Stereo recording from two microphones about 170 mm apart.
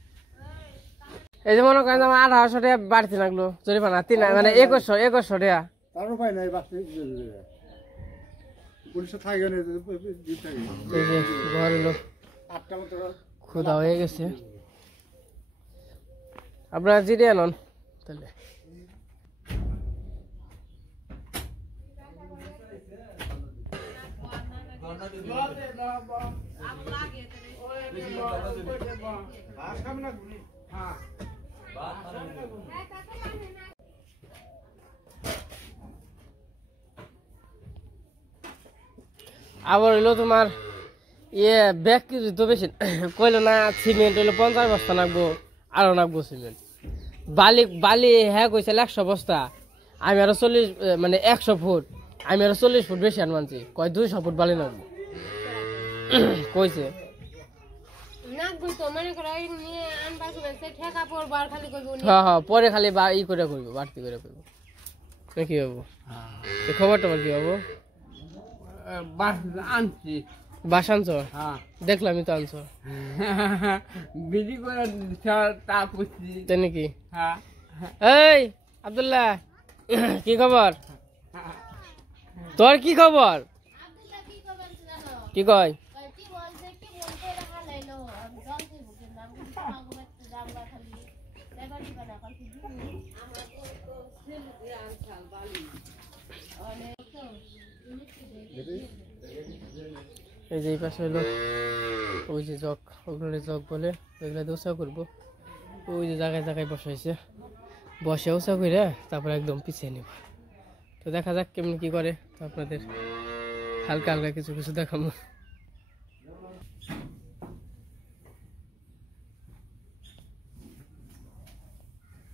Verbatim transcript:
এই যে মনে করেন আমার আঠারোশো টাকা বাড়তি লাগলো জরিমানা তিন মানে একুশশো একুশশো টাকা তার উপায় নাই বাস পুলিশে থাকে না এই যে ঘরে লোক আটটা মতো খোদা হয়ে গেছে আপনারা জিরে আনুন তাহলে আবার হইলো তোমার ইয়ে ব্যাগ কিছু তো বেশি কইলো না সিমেন্ট হইলো পঞ্চাশ বস্তা নাকবো আরো নাকবো সিমেন্ট বালি বালি হ্যাঁ কইছিল একশো বস্তা আমি আরো চল্লিশ মানে একশো ফুট আমি আরো চল্লিশ ফুট বেশি আন মানছি কয় দুইশো ফুট বালি নাকবো কইছে হ্যাঁ হ্যাঁ পরে খালি ই করে করবো বাড়তি করে করবো কি হবো খবরটা কি হবো আনছি বাস আনছো দেখলামই তো আনছো বিড়ি করে তাই নাকি এই আব্দুল্লাহ কি খবর তোর কি খবর কি কয় এই যে এই পাশে হলো ওই যে জগ ওগুলো জগ বলে ওইগুলো দিয়ে উঁচা করবো ওই যে জায়গায় জায়গায় বসাইছে বসে উঁচা করে তারপরে একদম পিছিয়ে নেব তো দেখা যাক কেমন কি করে তো আপনাদের হালকা হালকা কিছু কিছু দেখাবো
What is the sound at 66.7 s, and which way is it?
Speech, 5° right (ahead or behind).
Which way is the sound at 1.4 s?
5° right (ahead or behind).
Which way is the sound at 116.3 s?
40° right (ahead or behind).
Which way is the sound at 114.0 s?
Centre (ahead or behind).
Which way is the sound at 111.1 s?
Centre (ahead or behind).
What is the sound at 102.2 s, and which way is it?
Speech, 5° right (ahead or behind).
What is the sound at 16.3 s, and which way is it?
Speech, centre (ahead or behind).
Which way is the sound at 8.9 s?
50° left (ahead or behind).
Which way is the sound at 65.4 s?
Centre (ahead or behind).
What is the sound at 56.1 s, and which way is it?
A man's voice, 5° right (ahead or behind).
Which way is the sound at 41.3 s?
5° right (ahead or behind).